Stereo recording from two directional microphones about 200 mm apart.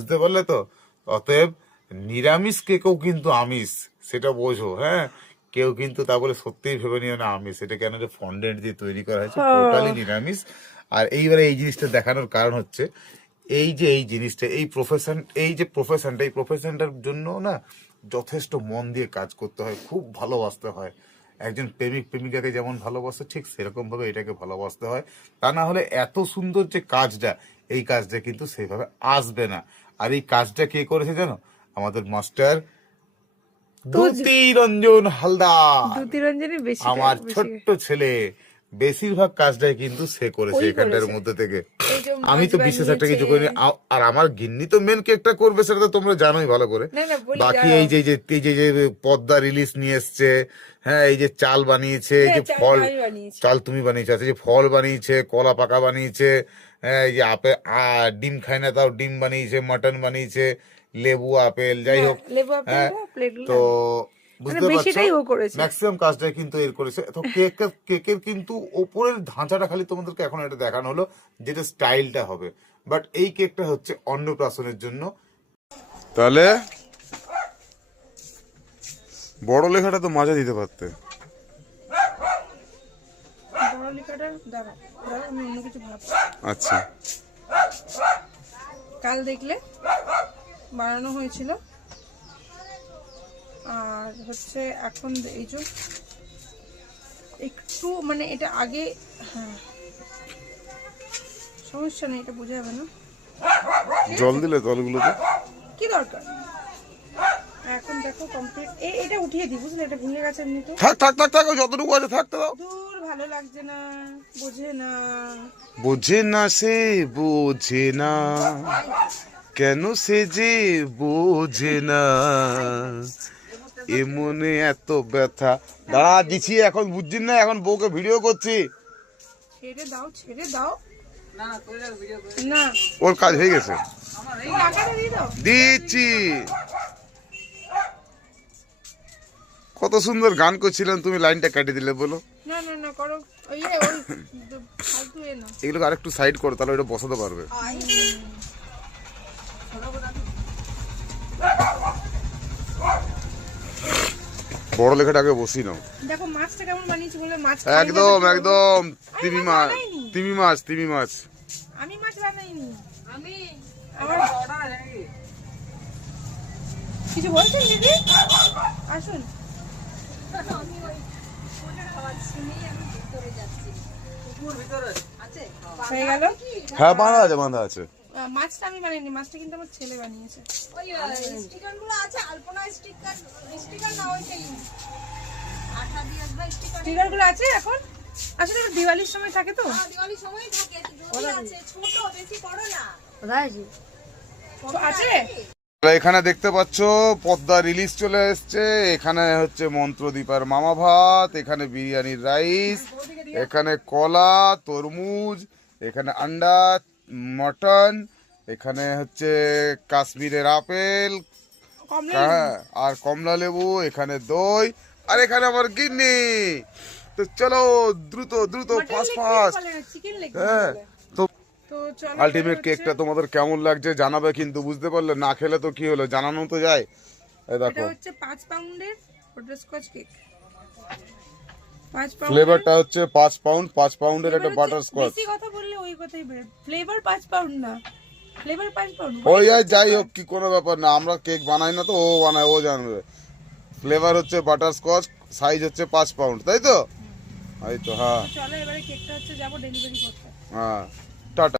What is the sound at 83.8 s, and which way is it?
Speech, 30° right (ahead or behind).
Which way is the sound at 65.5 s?
15° left (ahead or behind).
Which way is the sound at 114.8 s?
35° right (ahead or behind).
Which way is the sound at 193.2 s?
10° right (ahead or behind).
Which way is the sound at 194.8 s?
35° right (ahead or behind).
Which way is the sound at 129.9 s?
25° right (ahead or behind).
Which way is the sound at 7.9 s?
30° left (ahead or behind).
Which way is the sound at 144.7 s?
Centre (ahead or behind).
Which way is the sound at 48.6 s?
65° left (ahead or behind).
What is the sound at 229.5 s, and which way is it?
A man's voice, 25° right (ahead or behind).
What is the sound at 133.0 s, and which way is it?
Speech, centre (ahead or behind).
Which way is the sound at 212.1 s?
Centre (ahead or behind).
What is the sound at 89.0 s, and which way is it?
Speech, 35° right (ahead or behind).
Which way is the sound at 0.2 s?
20° left (ahead or behind).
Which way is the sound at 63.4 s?
30° left (ahead or behind).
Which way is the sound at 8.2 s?
50° left (ahead or behind).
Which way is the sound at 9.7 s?
50° left (ahead or behind).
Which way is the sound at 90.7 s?
25° right (ahead or behind).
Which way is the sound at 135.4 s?
Centre (ahead or behind).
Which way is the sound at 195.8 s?
Centre (ahead or behind).